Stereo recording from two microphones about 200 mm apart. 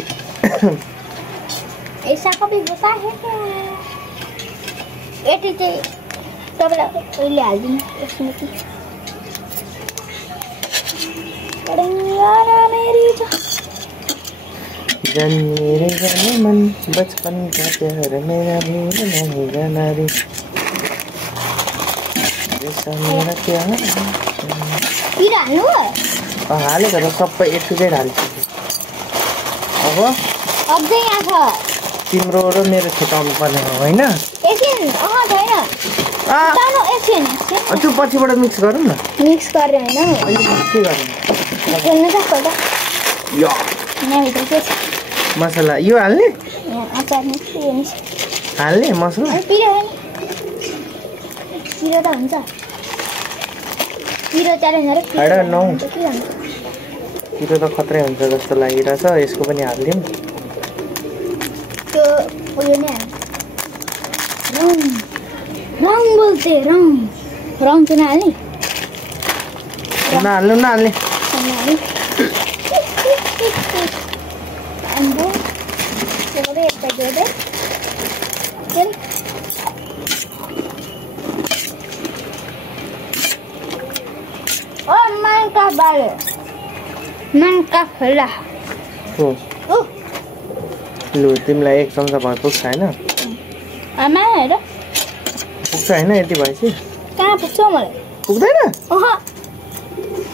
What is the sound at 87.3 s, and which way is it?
Speech, 20° right (ahead or behind).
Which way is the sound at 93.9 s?
20° right (ahead or behind).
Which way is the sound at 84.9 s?
25° right (ahead or behind).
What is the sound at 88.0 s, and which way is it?
Speech, 5° right (ahead or behind).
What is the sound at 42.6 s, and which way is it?
Speech, centre (ahead or behind).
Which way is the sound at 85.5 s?
30° right (ahead or behind).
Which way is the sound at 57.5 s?
Centre (ahead or behind).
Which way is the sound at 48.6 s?
Centre (ahead or behind).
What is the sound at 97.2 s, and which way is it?
Speech, 35° right (ahead or behind).